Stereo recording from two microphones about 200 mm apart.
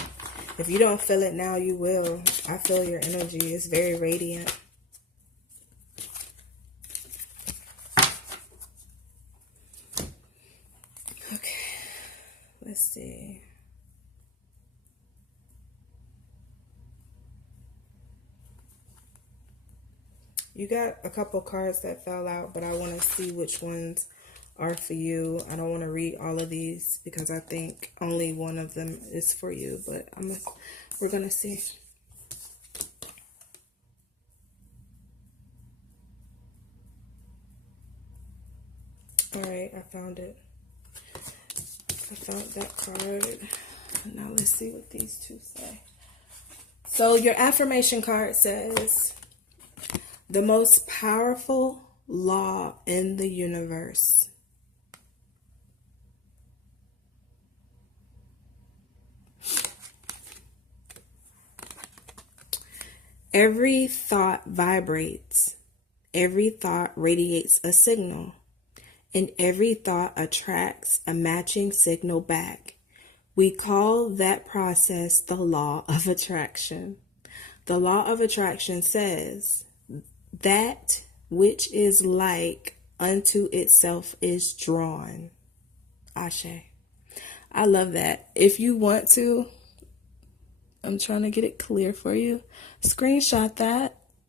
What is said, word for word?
If you don't feel it now, you will. I feel your energy. It's very radiant. Okay. Let's see. You got a couple cards that fell out, but I want to see which ones are for you. I don't want to read all of these because I think only one of them is for you, but I'm gonna, we're going to see. All right, I found it. I found that card. Now let's see what these two say. So your affirmation card says, the most powerful law in the universe every thought vibrates, every thought radiates a signal, and every thought attracts a matching signal back. We call that process the law of attraction. The law of attraction says that which is like unto itself is drawn. Ashe. I love that. If you want to, I'm trying to get it clear for you. Screenshot that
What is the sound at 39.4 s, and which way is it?
Speech, 45° left (ahead or behind).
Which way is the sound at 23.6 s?
40° left (ahead or behind).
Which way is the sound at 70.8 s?
35° left (ahead or behind).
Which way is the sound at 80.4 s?
40° left (ahead or behind).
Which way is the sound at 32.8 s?
25° left (ahead or behind).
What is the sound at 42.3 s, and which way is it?
Speech, 40° left (ahead or behind).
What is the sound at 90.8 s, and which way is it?
Speech, 30° left (ahead or behind).